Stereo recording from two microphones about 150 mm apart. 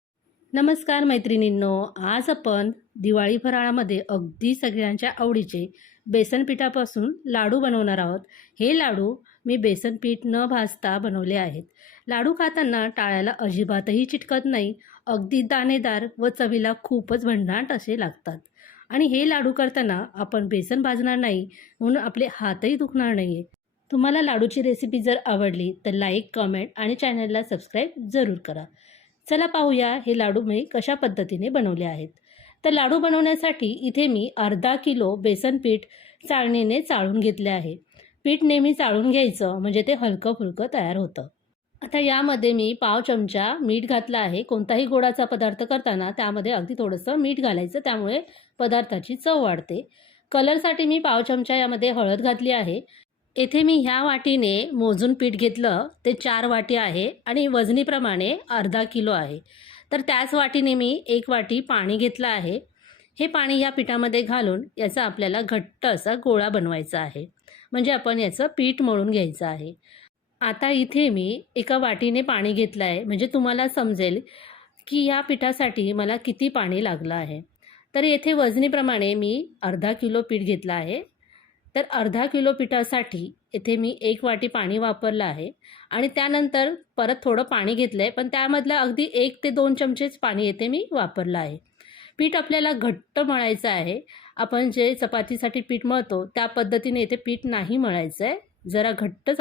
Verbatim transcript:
नमस्कार मैत्रिणींनो, आज आपण दिवाळी फराळामध्ये अगदी सगळ्यांच्या आवडीचे बेसन पिठापासून लाडू बनवणार आहोत। हे लाडू मी बेसन पीठ न भाजता बनवले आहेत। लाडू खाताना टाळ्याला अजिबातही चिटकत नाही, अगदी दाणेदार व चवीला खूपच भन्नाट असे लागतात। आणि हे लाडू करताना आपण बेसन भाजणार नाही म्हणून आपले हातही दुखणार नाहीये। तुम्हाला लाडूची रेसिपी जर आवडली तर लाईक, कमेंट आणि चॅनलला सबस्क्राईब जरूर करा। चला पाहूया हे लाडू मी कशा पद्धतीने बनवले आहेत। तर लाडू बनवण्यासाठी इथे मी अर्धा किलो बेसन पीठ चाळणीने चाळून घेतले आहे। पीठ नेहमी चाळून घ्यायचं म्हणजे ते हलकं फुलकं तयार होतं। आता यामध्ये मी पाव चमचा मीठ घातला आहे। कोणताही गोडाचा पदार्थ करताना त्यामध्ये अगदी थोडंसं मीठ घालायचं, त्यामुळे पदार्थाची चव वाढते। कलरसाठी मी पाव चमचा यामध्ये हळद घातली आहे। येथे मी ह्या वाटीने मोजून पीठ घेतलं, ते चार वाटी आहे आणि वजनीप्रमाणे अर्धा किलो आहे। तर त्याच वाटीने मी एक वाटी पाणी घेतलं आहे। हे पाणी या पिठामध्ये घालून याचा आपल्याला घट्ट असा गोळा बनवायचा आहे, म्हणजे आपण याचं पीठ मळून घ्यायचं आहे। आता इथे मी एका वाटीने पाणी घेतलं आहे, म्हणजे तुम्हाला समजेल की या पिठासाठी मला किती पाणी लागलं आहे। तर येथे वजनीप्रमाणे मी अर्धा किलो पीठ घेतलं आहे। तर अर्धा किलो पिठासाठी येथे मी एक वाटी पाणी वापरलं आहे आणि त्यानंतर परत थोडं पाणी घेतलं आहे, पण त्यामधलं अगदी एक ते दोन चमचेच पाणी येथे मी वापरलं आहे। पीठ आपल्याला घट्ट मळायचं आहे। आपण जे चपातीसाठी पीठ मळतो त्या पद्धतीने येथे पीठ नाही मळायचं आहे, जरा घट्ट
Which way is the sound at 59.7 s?
35° left (ahead or behind).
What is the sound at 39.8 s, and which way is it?
A woman's voice, 40° left (ahead or behind).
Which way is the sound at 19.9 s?
60° left (ahead or behind).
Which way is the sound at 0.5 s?
50° left (ahead or behind).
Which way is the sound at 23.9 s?
45° left (ahead or behind).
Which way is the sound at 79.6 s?
40° left (ahead or behind).